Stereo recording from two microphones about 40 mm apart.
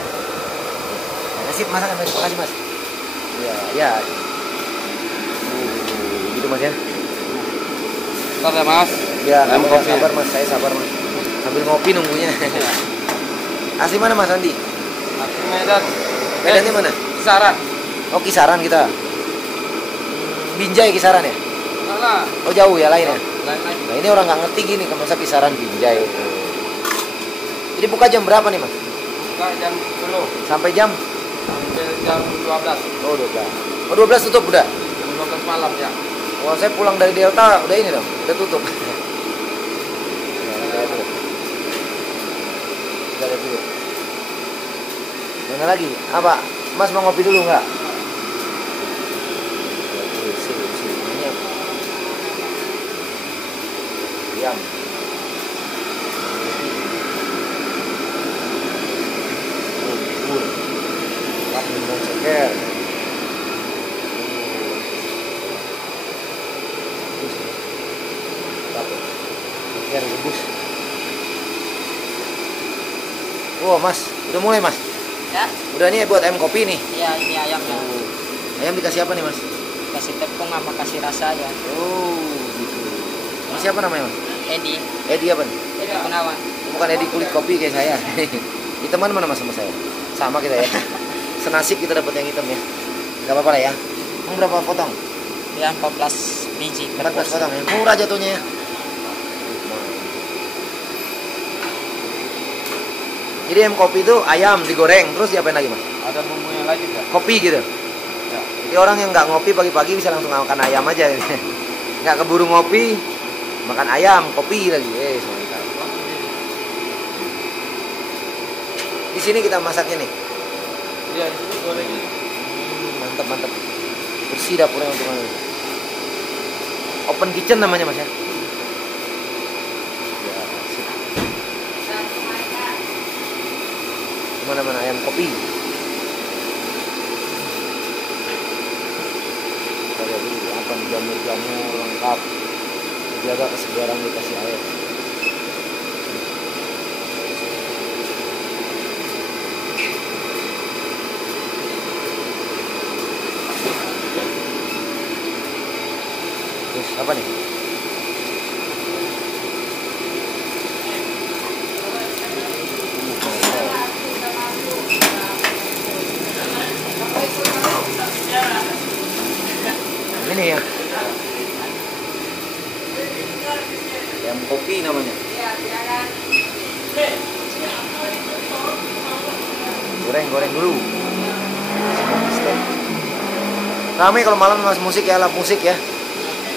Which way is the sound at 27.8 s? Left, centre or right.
Centre.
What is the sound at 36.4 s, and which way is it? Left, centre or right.
Speech, centre.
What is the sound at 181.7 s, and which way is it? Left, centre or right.
Vehicle, centre.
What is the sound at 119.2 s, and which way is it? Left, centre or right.
Speech, centre.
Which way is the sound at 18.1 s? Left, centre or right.
Centre.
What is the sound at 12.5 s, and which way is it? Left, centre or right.
Speech, centre.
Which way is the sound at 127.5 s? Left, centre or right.
Right.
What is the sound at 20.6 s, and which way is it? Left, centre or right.
Speech, centre.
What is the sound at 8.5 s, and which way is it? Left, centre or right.
Speech, centre.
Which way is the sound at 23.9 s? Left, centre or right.
Centre.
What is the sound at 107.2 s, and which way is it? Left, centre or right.
Speech, centre.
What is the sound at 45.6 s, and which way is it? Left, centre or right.
Speech, centre.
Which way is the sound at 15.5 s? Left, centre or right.
Centre.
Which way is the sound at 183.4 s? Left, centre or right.
Centre.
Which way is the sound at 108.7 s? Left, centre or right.
Centre.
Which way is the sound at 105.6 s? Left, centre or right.
Centre.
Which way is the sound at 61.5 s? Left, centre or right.
Centre.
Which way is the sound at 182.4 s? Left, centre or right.
Centre.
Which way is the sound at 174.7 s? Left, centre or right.
Centre.